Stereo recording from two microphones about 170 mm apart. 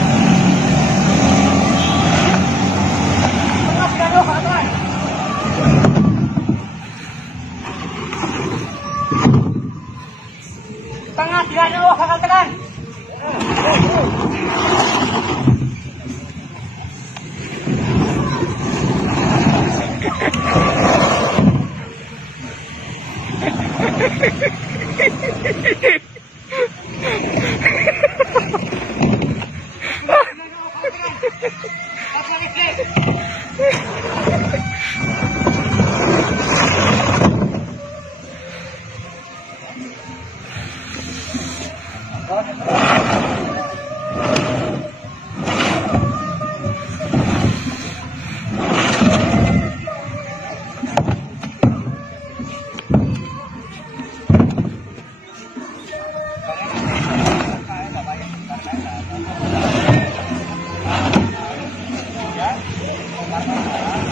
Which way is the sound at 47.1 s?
Centre (ahead or behind).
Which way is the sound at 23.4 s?
5° right (ahead or behind).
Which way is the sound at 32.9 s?
45° left (ahead or behind).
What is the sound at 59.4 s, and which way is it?
Vehicle, centre (ahead or behind).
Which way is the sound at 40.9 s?
10° left (ahead or behind).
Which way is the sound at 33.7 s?
10° left (ahead or behind).